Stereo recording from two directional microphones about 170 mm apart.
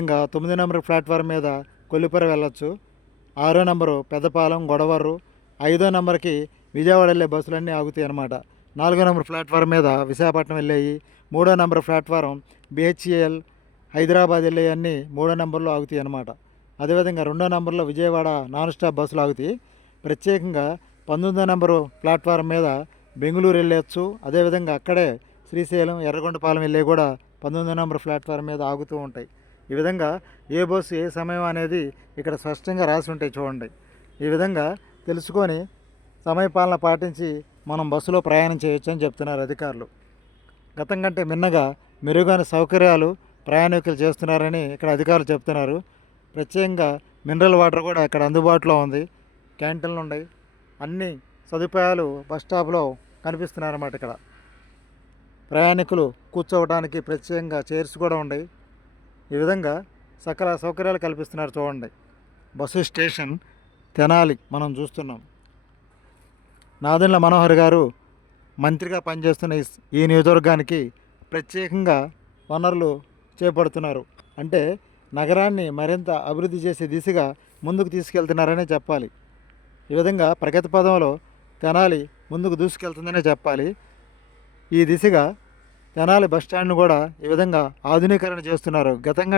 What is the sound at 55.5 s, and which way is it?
Speech, 30° left (ahead or behind).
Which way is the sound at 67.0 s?
55° left (ahead or behind).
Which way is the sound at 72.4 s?
40° left (ahead or behind).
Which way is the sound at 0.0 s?
50° left (ahead or behind).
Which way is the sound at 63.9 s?
60° left (ahead or behind).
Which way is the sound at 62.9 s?
75° left (ahead or behind).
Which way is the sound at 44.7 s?
50° left (ahead or behind).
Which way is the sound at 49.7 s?
15° left (ahead or behind).